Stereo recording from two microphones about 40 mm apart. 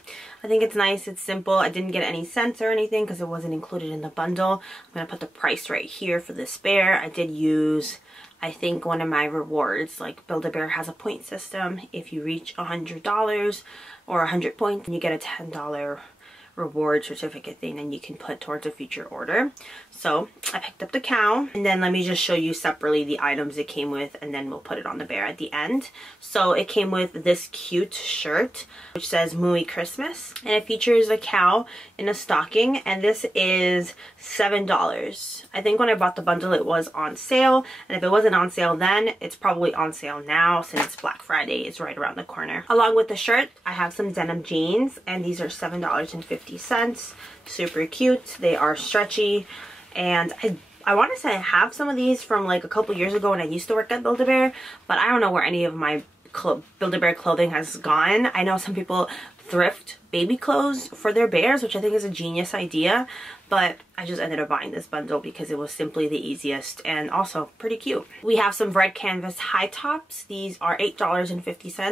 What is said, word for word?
I think it's nice. It's simple. I didn't get any scents or anything because it wasn't included in the bundle. I'm going to put the price right here for the spare. I did use, I think, one of my rewards. Like Build-A-Bear has a point system. If you reach one hundred dollars or one hundred points, you get a ten dollar reward certificate thing and you can put towards a future order. So I picked up the cow, and then let me just show you separately the items it came with, and then we'll put it on the bear at the end. So it came with this cute shirt which says Mooey Christmas, and it features a cow in a stocking, and this is seven dollars. I think when I bought the bundle it was on sale, and if it wasn't on sale then, it's probably on sale now since Black Friday is right around the corner. Along with the shirt I have some denim jeans, and these are seven dollars and fifty cents. Super cute. They are stretchy, and I I want to say I have some of these from like a couple years ago when I used to work at Build-A-Bear, but I don't know where any of my Build-A-Bear clothing has gone. I know some people thrift baby clothes for their bears, which I think is a genius idea, but I just ended up buying this bundle because it was simply the easiest and also pretty cute. We have some red canvas high tops. These are eight dollars and fifty cents.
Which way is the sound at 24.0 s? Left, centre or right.
Centre.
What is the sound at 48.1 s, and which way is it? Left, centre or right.
Speech, centre.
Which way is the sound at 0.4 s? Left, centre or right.
Centre.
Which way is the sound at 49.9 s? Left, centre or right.
Centre.